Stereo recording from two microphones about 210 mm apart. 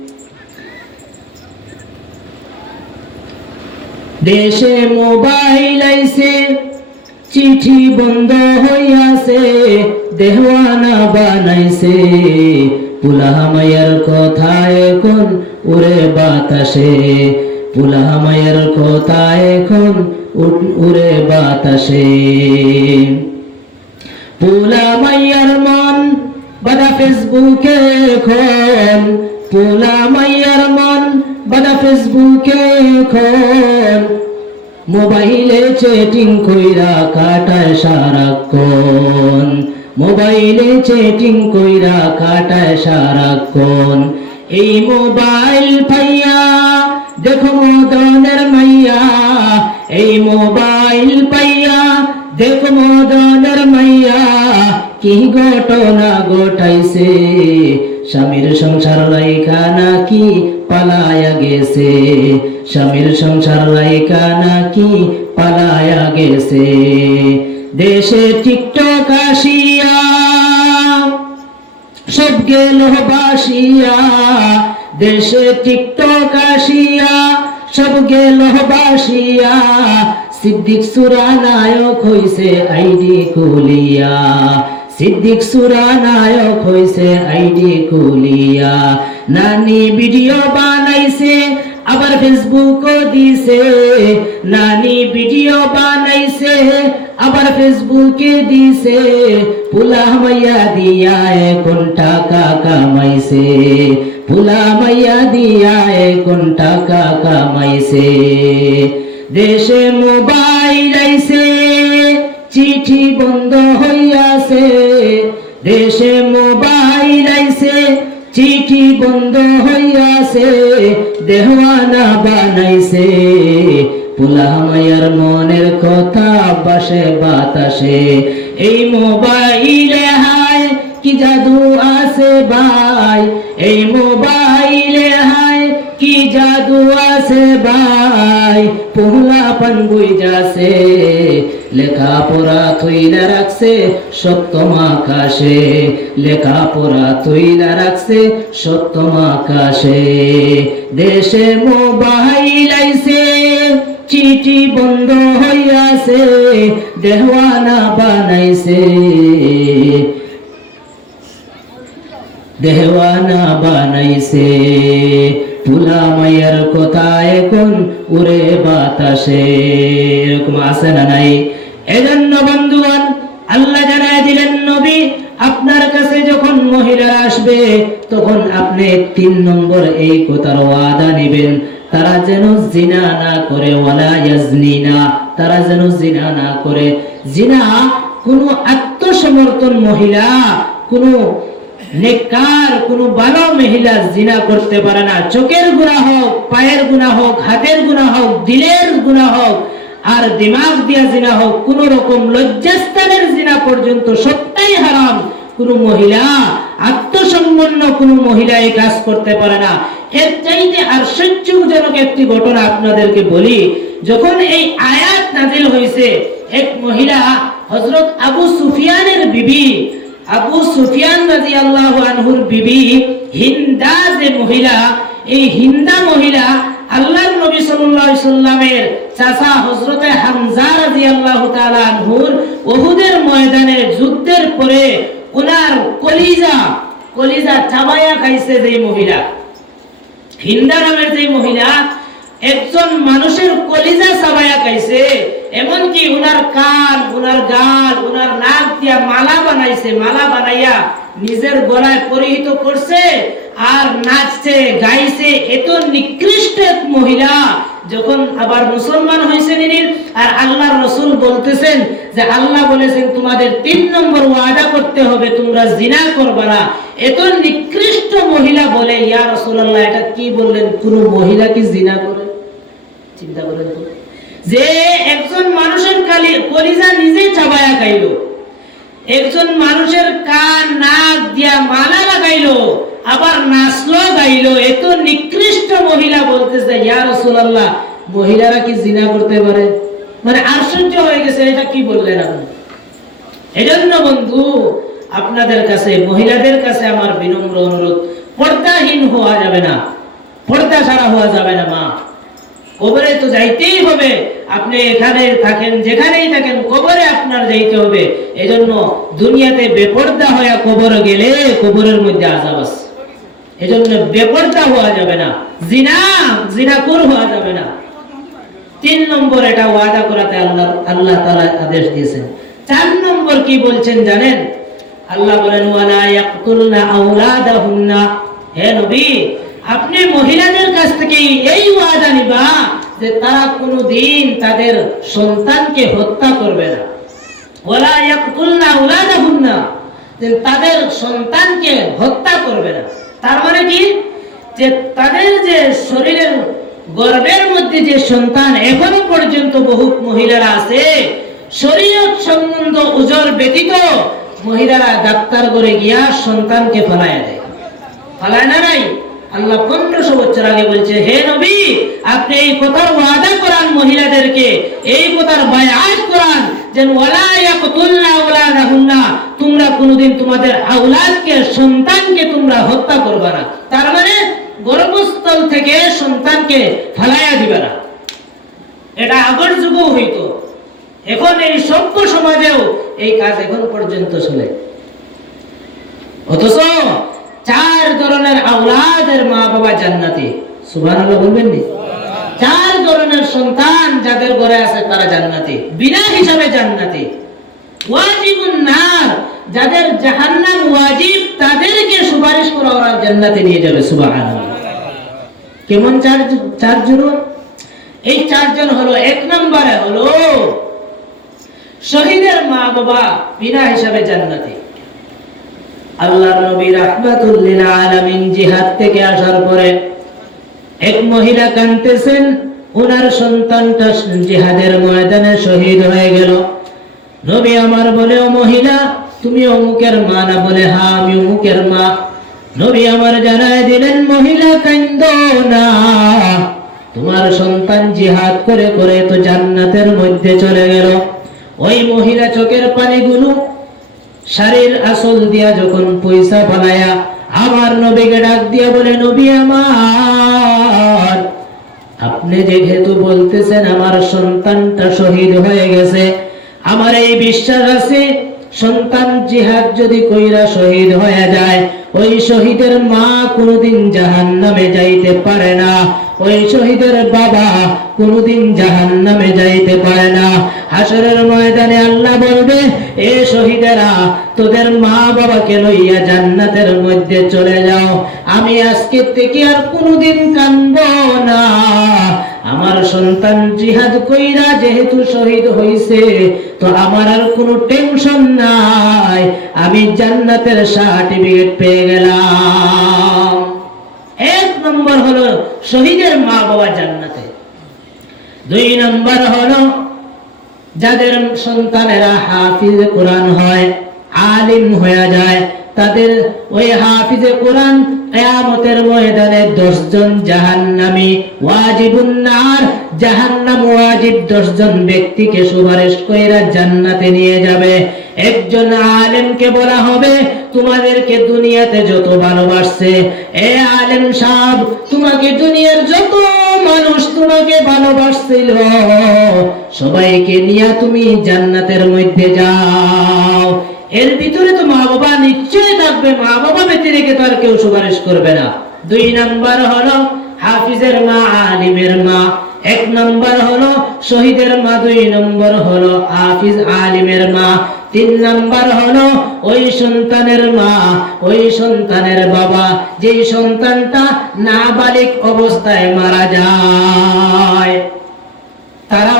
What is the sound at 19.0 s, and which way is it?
Music, 55° right (ahead or behind).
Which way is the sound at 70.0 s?
55° right (ahead or behind).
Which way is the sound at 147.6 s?
50° right (ahead or behind).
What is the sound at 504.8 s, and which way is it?
Music, 50° right (ahead or behind).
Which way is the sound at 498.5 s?
50° right (ahead or behind).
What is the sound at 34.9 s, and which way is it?
Speech, 50° right (ahead or behind).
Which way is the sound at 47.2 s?
50° right (ahead or behind).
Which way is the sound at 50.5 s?
50° right (ahead or behind).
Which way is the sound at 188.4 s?
55° right (ahead or behind).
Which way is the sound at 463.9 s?
55° right (ahead or behind).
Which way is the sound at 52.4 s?
55° right (ahead or behind).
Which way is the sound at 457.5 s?
50° right (ahead or behind).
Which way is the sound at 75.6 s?
50° right (ahead or behind).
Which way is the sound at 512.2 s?
55° right (ahead or behind).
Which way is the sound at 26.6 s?
55° right (ahead or behind).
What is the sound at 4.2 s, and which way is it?
Music, 50° right (ahead or behind).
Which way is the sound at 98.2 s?
50° right (ahead or behind).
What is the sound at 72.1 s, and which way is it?
A man's voice, 50° right (ahead or behind).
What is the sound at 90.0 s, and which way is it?
Music, 50° right (ahead or behind).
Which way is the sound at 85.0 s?
50° right (ahead or behind).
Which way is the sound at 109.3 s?
55° right (ahead or behind).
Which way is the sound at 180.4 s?
50° right (ahead or behind).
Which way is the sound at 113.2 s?
50° right (ahead or behind).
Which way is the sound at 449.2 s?
50° right (ahead or behind).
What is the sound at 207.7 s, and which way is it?
Speech, 50° right (ahead or behind).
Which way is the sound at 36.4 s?
50° right (ahead or behind).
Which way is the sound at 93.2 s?
50° right (ahead or behind).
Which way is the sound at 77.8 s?
50° right (ahead or behind).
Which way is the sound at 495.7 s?
50° right (ahead or behind).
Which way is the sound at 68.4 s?
50° right (ahead or behind).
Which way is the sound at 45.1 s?
50° right (ahead or behind).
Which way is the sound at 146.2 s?
55° right (ahead or behind).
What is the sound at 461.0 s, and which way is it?
A man's voice, 55° right (ahead or behind).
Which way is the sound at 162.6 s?
55° right (ahead or behind).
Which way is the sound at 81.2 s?
55° right (ahead or behind).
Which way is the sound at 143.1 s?
55° right (ahead or behind).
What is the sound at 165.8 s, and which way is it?
A man's voice, 50° right (ahead or behind).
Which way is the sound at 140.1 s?
50° right (ahead or behind).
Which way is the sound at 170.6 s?
50° right (ahead or behind).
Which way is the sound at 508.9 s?
50° right (ahead or behind).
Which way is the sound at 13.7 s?
50° right (ahead or behind).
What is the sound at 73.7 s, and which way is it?
Music, 55° right (ahead or behind).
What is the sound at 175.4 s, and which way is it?
A man's voice, 50° right (ahead or behind).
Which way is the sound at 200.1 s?
50° right (ahead or behind).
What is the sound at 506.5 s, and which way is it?
Music, 55° right (ahead or behind).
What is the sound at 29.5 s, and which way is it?
Mantra, 50° right (ahead or behind).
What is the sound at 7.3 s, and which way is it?
Music, 50° right (ahead or behind).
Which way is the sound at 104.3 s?
55° right (ahead or behind).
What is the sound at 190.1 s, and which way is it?
Speech, 55° right (ahead or behind).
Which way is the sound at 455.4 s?
55° right (ahead or behind).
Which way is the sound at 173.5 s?
50° right (ahead or behind).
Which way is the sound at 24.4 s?
55° right (ahead or behind).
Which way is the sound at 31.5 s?
55° right (ahead or behind).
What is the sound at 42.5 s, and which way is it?
Speech, 50° right (ahead or behind).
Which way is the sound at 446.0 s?
55° right (ahead or behind).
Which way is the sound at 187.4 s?
50° right (ahead or behind).